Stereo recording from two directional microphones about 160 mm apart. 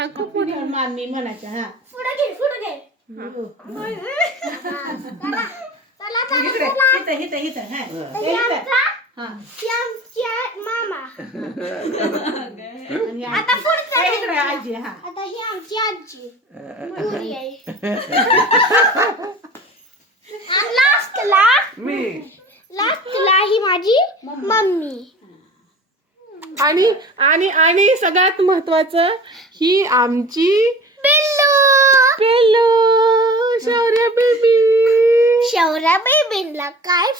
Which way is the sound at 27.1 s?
50° right (ahead or behind).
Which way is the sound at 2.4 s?
15° right (ahead or behind).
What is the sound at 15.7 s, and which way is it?
A child's voice, 25° left (ahead or behind).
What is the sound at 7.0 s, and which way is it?
Speech, 60° right (ahead or behind).